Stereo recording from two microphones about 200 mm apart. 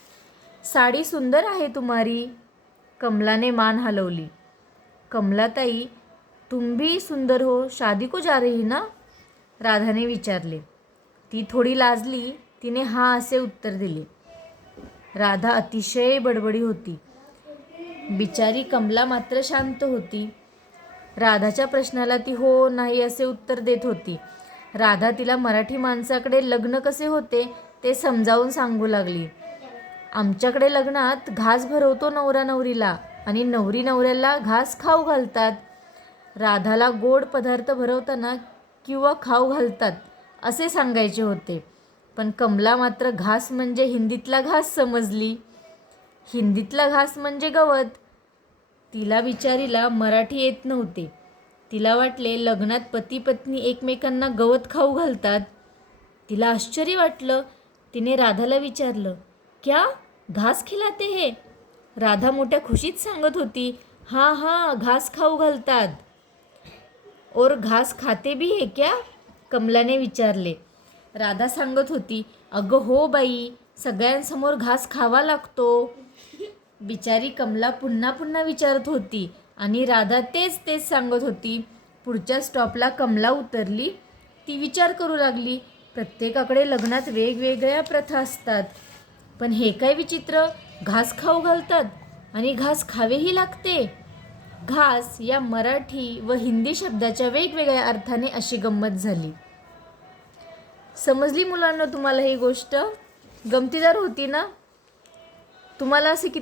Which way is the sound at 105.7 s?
15° left (ahead or behind).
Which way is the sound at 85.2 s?
20° left (ahead or behind).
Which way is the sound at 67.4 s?
30° left (ahead or behind).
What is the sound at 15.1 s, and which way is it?
A woman's voice, 15° left (ahead or behind).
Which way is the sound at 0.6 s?
20° left (ahead or behind).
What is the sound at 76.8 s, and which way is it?
A woman's voice, 25° left (ahead or behind).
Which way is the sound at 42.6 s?
20° left (ahead or behind).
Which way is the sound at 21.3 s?
15° left (ahead or behind).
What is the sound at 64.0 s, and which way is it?
A woman's voice, 30° left (ahead or behind).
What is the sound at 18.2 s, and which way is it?
A woman's voice, 20° left (ahead or behind).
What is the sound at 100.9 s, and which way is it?
A woman's voice, 20° left (ahead or behind).